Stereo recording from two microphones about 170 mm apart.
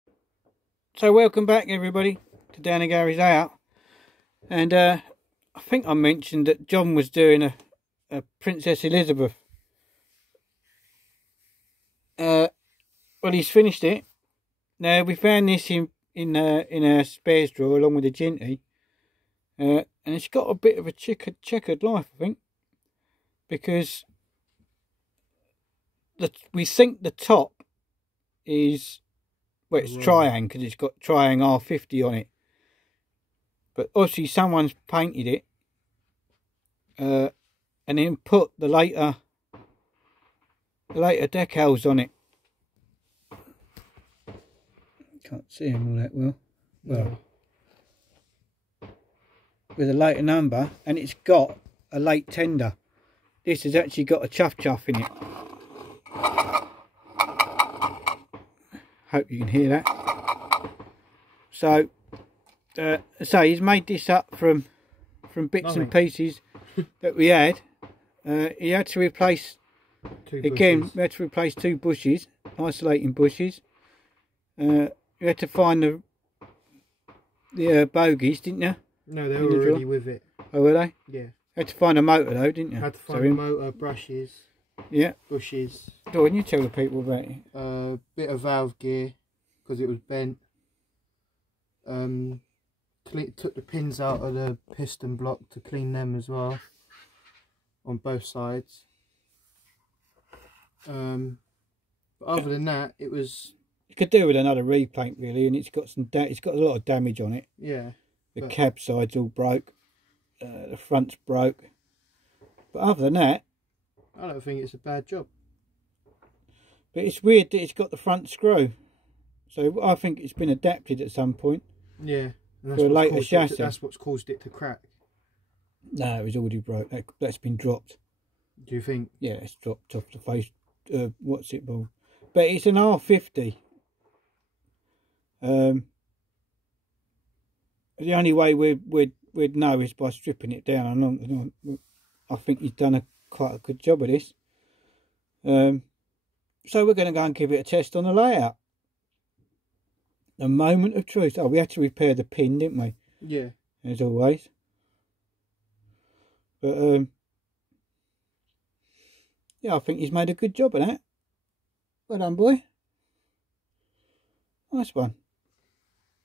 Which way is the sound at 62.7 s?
10° right (ahead or behind).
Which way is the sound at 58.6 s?
10° right (ahead or behind).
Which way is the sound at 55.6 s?
25° left (ahead or behind).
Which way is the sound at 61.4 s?
10° right (ahead or behind).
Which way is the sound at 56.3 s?
Centre (ahead or behind).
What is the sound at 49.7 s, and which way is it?
Speech, centre (ahead or behind).